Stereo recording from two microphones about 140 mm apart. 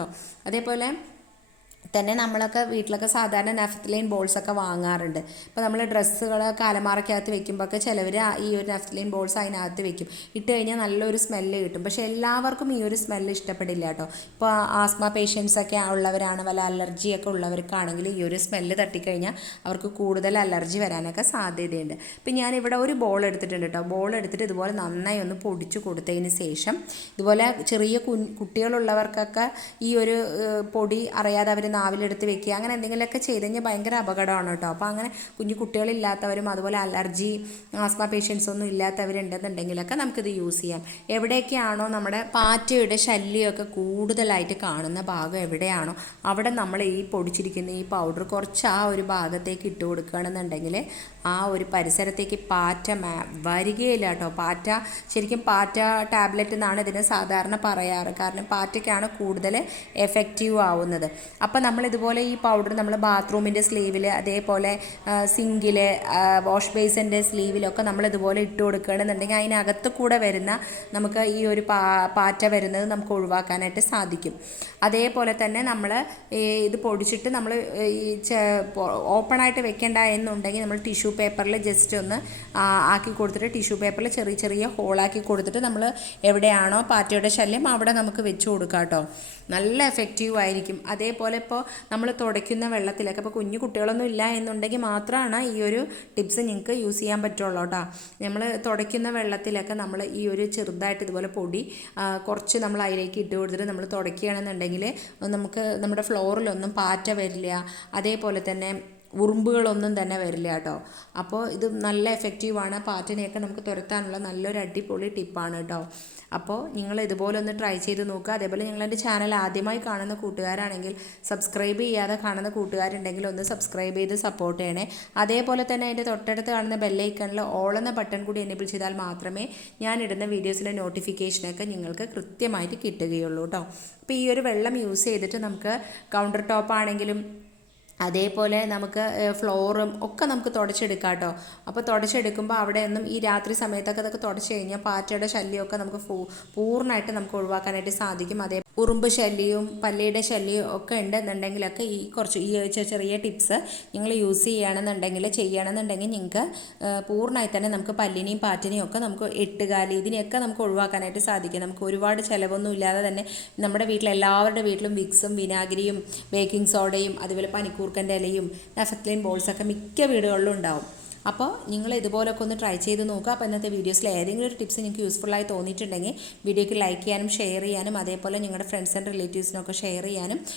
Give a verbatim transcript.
അതേപോലെ തന്നെ നമ്മളൊക്കെ വീട്ടിലൊക്കെ സാധാരണ നഫ്തലീൻ ബോൾസൊക്കെ വാങ്ങാറുണ്ട്. ഇപ്പോൾ നമ്മൾ ഡ്രസ്സുകൾ കാലമാറയ്ക്കകത്ത് വെക്കുമ്പോഴൊക്കെ ചിലവർ ഈ ഒരു നഫ്തലീൻ ബോൾസ് അതിനകത്ത് വെക്കും. ഇട്ട് കഴിഞ്ഞാൽ നല്ലൊരു സ്മെല്ല് കിട്ടും. പക്ഷേ എല്ലാവർക്കും ഈ ഒരു സ്മെല്ല് ഇഷ്ടപ്പെടില്ല കേട്ടോ. ഇപ്പോൾ ആസ്മ പേഷ്യൻസൊക്കെ ഉള്ളവരാണ്, വല്ല അലർജിയൊക്കെ ഉള്ളവർക്കാണെങ്കിൽ ഈ ഒരു സ്മെല്ല് തട്ടിക്കഴിഞ്ഞാൽ അവർക്ക് കൂടുതൽ അലർജി വരാനൊക്കെ സാധ്യതയുണ്ട്. ഇപ്പം ഞാനിവിടെ ഒരു ബോൾ എടുത്തിട്ടുണ്ട് കേട്ടോ. ബോൾ എടുത്തിട്ട് ഇതുപോലെ നന്നായി ഒന്ന് പൊടിച്ച് കൊടുത്തതിന് ശേഷം ഇതുപോലെ ചെറിയ കുട്ടികളുള്ളവർക്കൊക്കെ ഈ ഒരു പൊടി അറിയാതെ അവർ നാവിലെടുത്ത് വെക്കുക അങ്ങനെ എന്തെങ്കിലുമൊക്കെ ചെയ്ത് കഴിഞ്ഞാൽ ഭയങ്കര അപകടമാണ് കേട്ടോ. അപ്പോൾ അങ്ങനെ കുഞ്ഞു കുട്ടികളില്ലാത്തവരും അതുപോലെ അലർജി ആസ്മ പേഷ്യൻസ് ഒന്നും ഇല്ലാത്തവരുണ്ടെന്നുണ്ടെങ്കിലൊക്കെ നമുക്കിത് യൂസ് ചെയ്യാം. എവിടെയൊക്കെയാണോ നമ്മുടെ പാറ്റയുടെ ശല്യമൊക്കെ കൂടുതലായിട്ട് കാണുന്ന ഭാഗം എവിടെയാണോ അവിടെ നമ്മൾ ഈ പൊടിച്ചിരിക്കുന്ന ഈ പൗഡർ കുറച്ച് ആ ഒരു ഭാഗത്തേക്ക് ഇട്ട് കൊടുക്കുകയാണെന്നുണ്ടെങ്കിൽ ആ ഒരു പരിസരത്തേക്ക് പാറ്റ വരികയില്ല കേട്ടോ. പാറ്റ ശരിക്കും പാറ്റ ടാബ്ലറ്റ് എന്നാണ് ഇതിന് സാധാരണ പറയാറ്. കാരണം പാറ്റയ്ക്കാണ് കൂടുതൽ എഫക്റ്റീവ് ആവുന്നത്. അപ്പോൾ നമ്മളിതുപോലെ ഈ പൗഡർ നമ്മൾ ബാത്റൂമിൻ്റെ സ്ലീവിൽ അതേപോലെ സിങ്കിൽ വാഷ് ബേസിൻ്റെ സ്ലീവിലൊക്കെ നമ്മളിതുപോലെ ഇട്ട് കൊടുക്കുകയാണെന്നുണ്ടെങ്കിൽ അതിനകത്ത് കൂടെ വരുന്ന നമുക്ക് ഈ ഒരു പാ പാറ്റ വരുന്നത് നമുക്ക് ഒഴിവാക്കാനായിട്ട് സാധിക്കും. അതേപോലെ തന്നെ നമ്മൾ ഇത് പൊടിച്ചിട്ട് നമ്മൾ ഈ ഓപ്പണായിട്ട് വെക്കേണ്ട എന്നുണ്ടെങ്കിൽ നമ്മൾ ടിഷ്യൂ പേപ്പറിൽ ജസ്റ്റ് ഒന്ന് ആക്കി കൊടുത്തിട്ട് ടിഷ്യൂ പേപ്പറിൽ ചെറിയ ചെറിയ ഹോളാക്കി കൊടുത്തിട്ട് നമ്മൾ എവിടെയാണോ പാറ്റയുടെ ശല്യം അവിടെ നമുക്ക് വെച്ച് കൊടുക്കാം കേട്ടോ. നല്ല എഫക്റ്റീവ് ആയിരിക്കും. അതേപോലെ ഇപ്പോൾ നമ്മൾ തുടയ്ക്കുന്ന വെള്ളത്തിലൊക്കെ ഇപ്പോൾ കുഞ്ഞു കുട്ടികളൊന്നും ഇല്ല എന്നുണ്ടെങ്കിൽ മാത്രമാണ് ഈ ഒരു ടിപ്സ് നിങ്ങൾക്ക് യൂസ് ചെയ്യാൻ പറ്റുള്ളൂ കേട്ടോ. നമ്മൾ തുടയ്ക്കുന്ന വെള്ളത്തിലൊക്കെ നമ്മൾ ഈ ഒരു ചെറുതായിട്ട് ഇതുപോലെ പൊടി കുറച്ച് നമ്മൾ അതിലേക്ക് ഇട്ട് കൊടുത്തിട്ട് നമ്മൾ തുടയ്ക്കുകയാണെന്നുണ്ടെങ്കിൽ നമുക്ക് നമ്മുടെ ഫ്ലോറിലൊന്നും പാറ്റ വരില്ല. അതേപോലെ തന്നെ ഉറുമ്പുകളൊന്നും തന്നെ വരില്ല കേട്ടോ. അപ്പോൾ ഇത് നല്ല എഫക്റ്റീവാണ്. പാറ്റനെയൊക്കെ നമുക്ക് തുരത്താനുള്ള നല്ലൊരു അടിപൊളി ടിപ്പാണ് കേട്ടോ. അപ്പോൾ നിങ്ങൾ ഇതുപോലെ ഒന്ന് ട്രൈ ചെയ്ത് നോക്കുക. അതേപോലെ നിങ്ങളെൻ്റെ ചാനൽ ആദ്യമായി കാണുന്ന കൂട്ടുകാരാണെങ്കിൽ സബ്സ്ക്രൈബ് ചെയ്യാതെ കാണുന്ന കൂട്ടുകാരുണ്ടെങ്കിൽ ഒന്ന് സബ്സ്ക്രൈബ് ചെയ്ത് സപ്പോർട്ട് ചെയ്യണേ. അതേപോലെ തന്നെ അതിൻ്റെ തൊട്ടടുത്ത് കാണുന്ന ബെല്ലൈക്കണിൽ ഓൾ എന്ന ബട്ടൺ കൂടി എനേബിൾ ചെയ്താൽ മാത്രമേ ഞാനിടുന്ന വീഡിയോസിൻ്റെ നോട്ടിഫിക്കേഷനൊക്കെ നിങ്ങൾക്ക് കൃത്യമായിട്ട് കിട്ടുകയുള്ളൂ കേട്ടോ. അപ്പോൾ ഈ ഒരു വെള്ളം യൂസ് ചെയ്തിട്ട് നമുക്ക് കൗണ്ടർ ടോപ്പ് ആണെങ്കിലും അതേപോലെ നമുക്ക് ഫ്ലോറും ഒക്കെ നമുക്ക് തുടച്ചെടുക്കാം കേട്ടോ. അപ്പോൾ തുടച്ചെടുക്കുമ്പോൾ അവിടെ ഒന്നും ഈ രാത്രി സമയത്തൊക്കെ അതൊക്കെ തുടച്ച് കഴിഞ്ഞാൽ പാറ്റയുടെ ശല്യമൊക്കെ നമുക്ക് പൂർണ്ണമായിട്ട് നമുക്ക് ഒഴിവാക്കാനായിട്ട് സാധിക്കും. അതേ ഉറുമ്പ് ശല്യവും പല്ലിയുടെ ശല്യവും ഒക്കെ ഉണ്ടെന്നുണ്ടെങ്കിലൊക്കെ ഈ കുറച്ച് ഈ ചെറിയ ടിപ്സ് നിങ്ങൾ യൂസ് ചെയ്യുകയാണെന്നുണ്ടെങ്കിൽ ചെയ്യുകയാണെന്നുണ്ടെങ്കിൽ നിങ്ങൾക്ക് പൂർണ്ണമായി തന്നെ നമുക്ക് പല്ലിനെയും പാറ്റിനെയും ഒക്കെ നമുക്ക് എട്ടുകാലി ഇതിനെയൊക്കെ നമുക്ക് ഒഴിവാക്കാനായിട്ട് സാധിക്കും. നമുക്ക് ഒരുപാട് ചിലവൊന്നും ഇല്ലാതെ തന്നെ നമ്മുടെ വീട്ടിൽ എല്ലാവരുടെ വീട്ടിലും വിക്സും വിനാഗിരിയും ബേക്കിംഗ് സോഡയും അതുപോലെ പനിക്കൂർക്കൻ്റെ ഇലയും നഫ്തലീൻ ബോൾസൊക്കെ മിക്ക വീടുകളിലും ഉണ്ടാവും. അപ്പോൾ നിങ്ങൾ ഇതുപോലൊക്കെ ഒന്ന് ട്രൈ ചെയ്ത് നോക്കുക. അപ്പോൾ ഇന്നത്തെ വീഡിയോസിൽ ഏതെങ്കിലും ഒരു ടിപ്സ് നിങ്ങൾക്ക് യൂസ്ഫുള്ളായി തോന്നിയിട്ടുണ്ടെങ്കിൽ വീഡിയോയ്ക്ക് ലൈക്ക് ചെയ്യാനും ഷെയർ ചെയ്യാനും അതേപോലെ നിങ്ങളുടെ ഫ്രണ്ട്സ് ആൻഡ് റിലേറ്റീവ്സിനൊക്കെ ഷെയർ ചെയ്യാനും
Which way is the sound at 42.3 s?
25° left (ahead or behind).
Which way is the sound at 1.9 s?
35° left (ahead or behind).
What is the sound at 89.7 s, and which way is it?
A woman's voice, 25° left (ahead or behind).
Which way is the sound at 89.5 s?
50° left (ahead or behind).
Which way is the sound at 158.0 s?
40° left (ahead or behind).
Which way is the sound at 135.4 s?
20° left (ahead or behind).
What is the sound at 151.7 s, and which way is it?
A woman's voice, 35° left (ahead or behind).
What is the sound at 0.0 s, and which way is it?
A woman's voice, 25° left (ahead or behind).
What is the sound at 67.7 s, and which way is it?
A woman's voice, 30° left (ahead or behind).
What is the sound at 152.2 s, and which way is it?
A woman's voice, 50° left (ahead or behind).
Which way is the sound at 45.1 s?
25° left (ahead or behind).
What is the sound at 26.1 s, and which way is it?
Speech, 30° left (ahead or behind).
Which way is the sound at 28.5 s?
20° left (ahead or behind).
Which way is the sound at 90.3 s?
20° left (ahead or behind).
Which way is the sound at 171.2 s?
40° left (ahead or behind).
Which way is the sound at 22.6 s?
15° left (ahead or behind).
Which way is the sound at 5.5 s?
20° left (ahead or behind).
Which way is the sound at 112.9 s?
30° left (ahead or behind).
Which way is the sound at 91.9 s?
10° left (ahead or behind).